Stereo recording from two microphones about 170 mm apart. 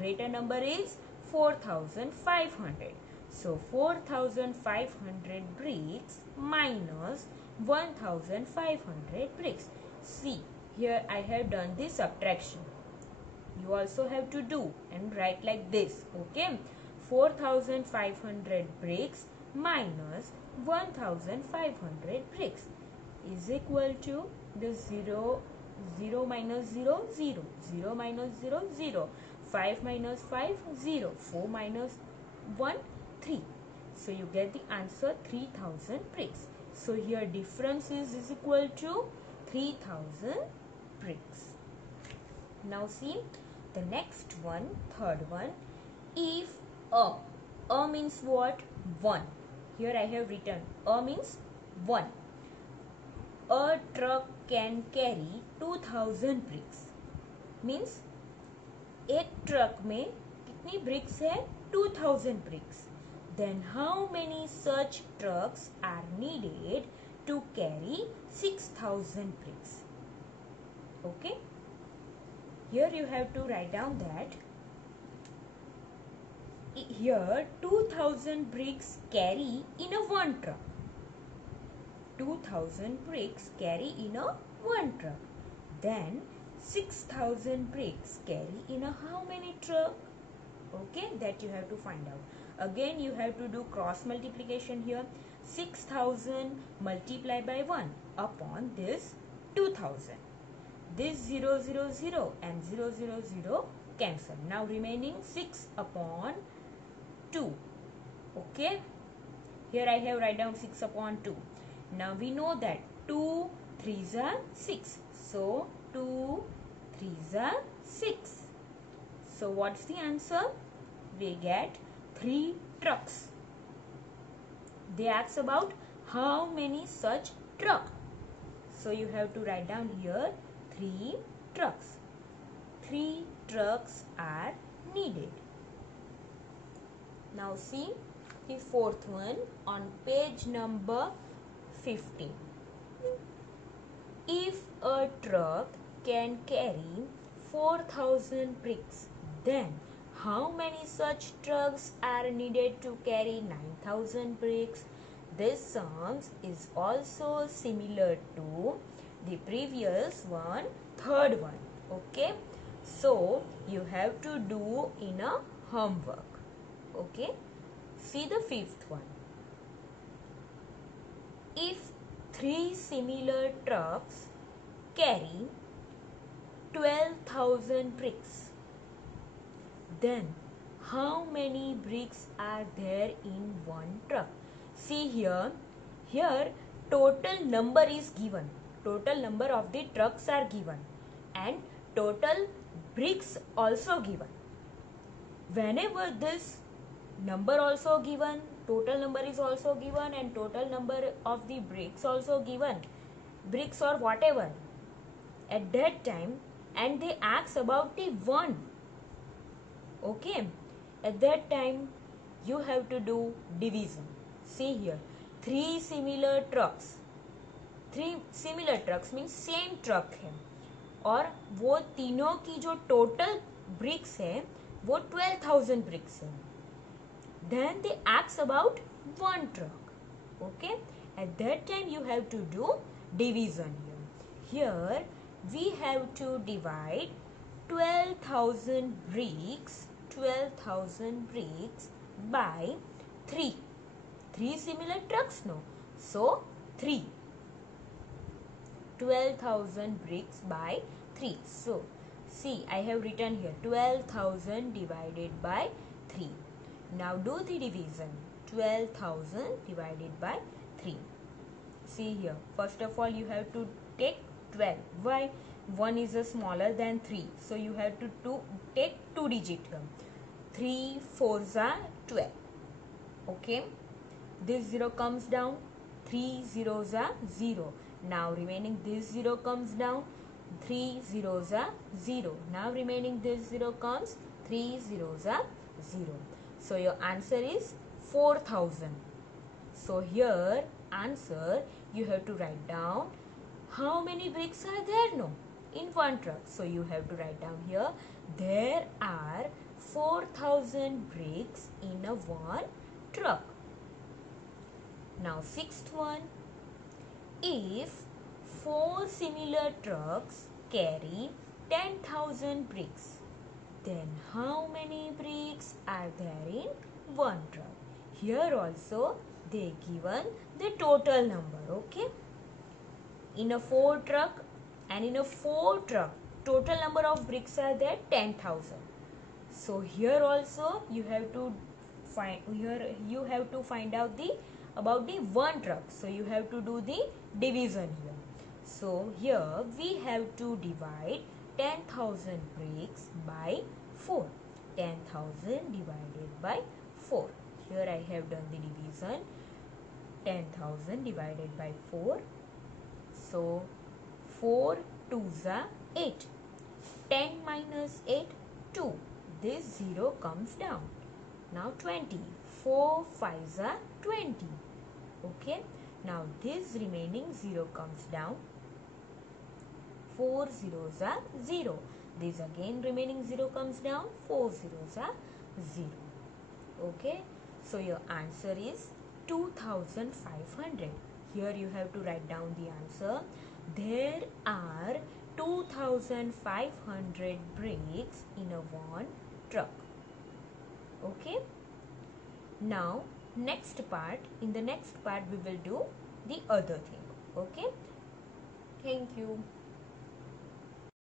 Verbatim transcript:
greater number is four thousand five hundred. So four thousand five hundred bricks minus one thousand five hundred bricks. See, here I have done this subtraction. You also have to do and write like this. Okay, four thousand five hundred bricks minus one thousand five hundred bricks is equal to the zero, zero minus zero, zero, zero minus zero, zero, five minus five, zero, four minus one, three. So you get the answer three thousand bricks. So here difference is, is equal to three thousand bricks. Now see the next one, third one. If a, a means what? one. Here I have written a means one. A truck can carry two thousand bricks. Means एक truck में कितनी bricks है? two thousand bricks. Then how many such trucks are needed to carry six thousand bricks? Okay. Here you have to write down that here two thousand bricks carry in a one truck. two thousand bricks carry in a one truck. Then six thousand bricks carry in a how many truck? Okay, that you have to find out. Again you have to do cross multiplication here. six thousand multiplied by one upon this two thousand. This zero zero zero and zero zero zero cancel. Now remaining six upon two. Okay, here I have write down six upon two. Now we know that two threes are six. So two threes are six. So what's the answer? We get three trucks. They ask about how many such truck. So you have to write down here three trucks. Three trucks are needed. Now see the fourth one on page number fifteen. If a truck can carry four thousand bricks, then how many such trucks are needed to carry nine thousand bricks? This sum is also similar to the previous one, third one. Okay, so you have to do in a homework. Okay, see the fifth one. If three similar trucks carry twelve thousand bricks, then how many bricks are there in one truck? See here, here total number is given. Total number of the trucks are given and total bricks also given. Whenever this number also given, total number is also given and total number of the bricks also given, bricks or whatever at that time, and they ask about the one. Okay, at that time you have to do division. See here, three similar trucks three similar trucks means same truck है, और वो तीनों की जो total BRICS है वो twelve thousand BRICS है. Then they ask about one truck. Okay, at that time you have to do division here. Here we have to divide twelve thousand bricks, twelve thousand bricks by three. Three similar trucks, no? So three. twelve thousand bricks by three. So see, I have written here twelve thousand divided by three. Now do the division. twelve thousand divided by three. See here, first of all you have to take twelve. Why? one is a smaller than three, so you have to two, take two digit here. three fours are twelve. Okay, this zero comes down, three zeros are zero. Now remaining this zero comes down, three zeros are zero. Now remaining this zero comes, three zeros are zero. So your answer is four thousand. So here answer you have to write down how many bricks are there, no, in one truck. So you have to write down here there are four thousand bricks in a one truck. Now sixth one, if four similar trucks carry ten thousand bricks, then how many bricks are there in one truck? Here also they given the total number. Okay, in a four truck and in a four truck total number of bricks are there ten thousand. So here also you have to find here you have to find out the about the one truck. So you have to do the division here. So here we have to divide ten thousand bricks by four. ten thousand divided by four. Here I have done the division. ten thousand divided by four. So four twos are eight. ten minus eight, two. This zero comes down. Now twenty. four fives are twenty. Okay. Now this remaining zero comes down. four zeros are zero. This again remaining zero comes down. four zeros are zero. Okay. So your answer is two thousand five hundred. Here you have to write down the answer. There are two thousand five hundred bricks in a one truck. Okay. Now next part, in the next part we will do the other thing. Okay. Thank you.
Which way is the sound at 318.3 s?
5° right (ahead or behind).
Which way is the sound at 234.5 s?
10° right (ahead or behind).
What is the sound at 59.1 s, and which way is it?
A woman's voice, 10° right (ahead or behind).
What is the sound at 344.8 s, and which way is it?
A woman's voice, 5° right (ahead or behind).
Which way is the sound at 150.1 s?
5° right (ahead or behind).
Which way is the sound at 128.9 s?
10° right (ahead or behind).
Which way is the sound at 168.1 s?
Centre (ahead or behind).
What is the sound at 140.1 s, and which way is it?
A woman's voice, 15° right (ahead or behind).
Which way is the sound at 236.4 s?
5° right (ahead or behind).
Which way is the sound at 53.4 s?
10° right (ahead or behind).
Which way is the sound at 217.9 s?
5° right (ahead or behind).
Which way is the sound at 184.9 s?
5° left (ahead or behind).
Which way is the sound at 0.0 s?
10° right (ahead or behind).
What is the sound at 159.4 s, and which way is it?
Female singing, centre (ahead or behind).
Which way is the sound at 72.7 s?
10° right (ahead or behind).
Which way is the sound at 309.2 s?
Centre (ahead or behind).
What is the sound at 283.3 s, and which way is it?
A woman's voice, 5° right (ahead or behind).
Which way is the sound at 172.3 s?
5° left (ahead or behind).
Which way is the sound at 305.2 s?
Centre (ahead or behind).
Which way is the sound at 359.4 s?
5° right (ahead or behind).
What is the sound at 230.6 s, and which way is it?
A woman's voice, 5° right (ahead or behind).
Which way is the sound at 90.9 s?
10° right (ahead or behind).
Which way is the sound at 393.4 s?
5° right (ahead or behind).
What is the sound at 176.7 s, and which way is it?
A woman's voice, 5° left (ahead or behind).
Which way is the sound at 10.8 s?
10° right (ahead or behind).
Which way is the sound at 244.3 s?
5° right (ahead or behind).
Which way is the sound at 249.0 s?
Centre (ahead or behind).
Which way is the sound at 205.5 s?
Centre (ahead or behind).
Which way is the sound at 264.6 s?
5° right (ahead or behind).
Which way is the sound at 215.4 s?
Centre (ahead or behind).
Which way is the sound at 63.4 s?
15° right (ahead or behind).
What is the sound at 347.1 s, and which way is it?
A woman's voice, 5° right (ahead or behind).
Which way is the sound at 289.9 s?
5° right (ahead or behind).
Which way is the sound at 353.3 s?
5° right (ahead or behind).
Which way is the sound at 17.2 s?
10° right (ahead or behind).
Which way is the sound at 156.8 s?
Centre (ahead or behind).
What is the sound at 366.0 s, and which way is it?
A woman's voice, 5° right (ahead or behind).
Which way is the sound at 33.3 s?
10° right (ahead or behind).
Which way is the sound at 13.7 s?
10° right (ahead or behind).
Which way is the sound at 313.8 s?
5° right (ahead or behind).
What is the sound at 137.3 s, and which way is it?
A woman's voice, 15° right (ahead or behind).